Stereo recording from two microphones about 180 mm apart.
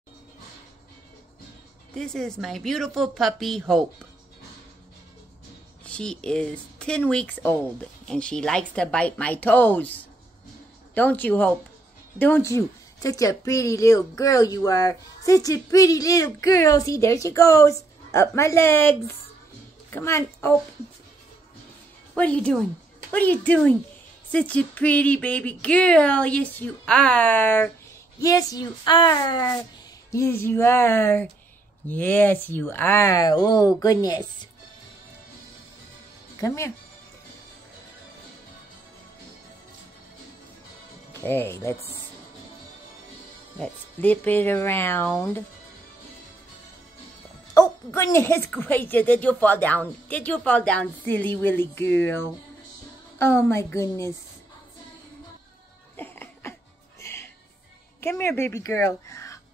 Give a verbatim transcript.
This is my beautiful puppy, Hope. She is ten weeks old, and she likes to bite my toes. Don't you, Hope? Don't you? Such a pretty little girl you are. Such a pretty little girl. See, there she goes. Up my legs. Come on, Hope. What are you doing? What are you doing? Such a pretty baby girl. Yes, you are. Yes, you are. Yes, you are. Yes, you are. Oh, goodness. Come here. Okay, let's let's flip it around. Oh, goodness gracious, did you fall down? Did you fall down, silly willy girl? Oh, my goodness. Come here, baby girl.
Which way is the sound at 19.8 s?
15° left (ahead or behind).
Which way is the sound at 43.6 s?
10° left (ahead or behind).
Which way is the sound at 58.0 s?
15° left (ahead or behind).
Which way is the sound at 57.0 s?
15° left (ahead or behind).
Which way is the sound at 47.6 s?
20° left (ahead or behind).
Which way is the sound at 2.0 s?
5° left (ahead or behind).